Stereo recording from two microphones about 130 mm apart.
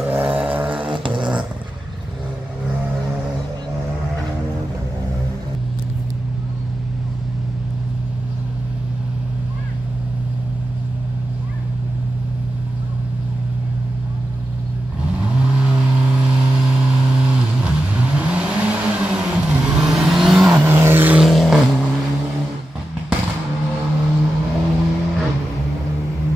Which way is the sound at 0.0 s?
10° right (ahead or behind).